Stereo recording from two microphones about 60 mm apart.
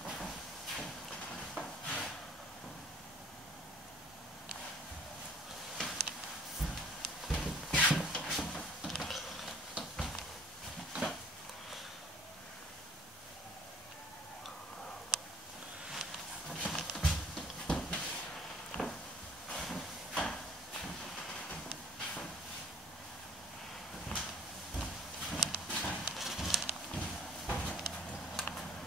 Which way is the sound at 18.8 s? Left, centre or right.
Centre.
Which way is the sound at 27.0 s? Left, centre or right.
Centre.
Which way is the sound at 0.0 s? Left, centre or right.
Centre.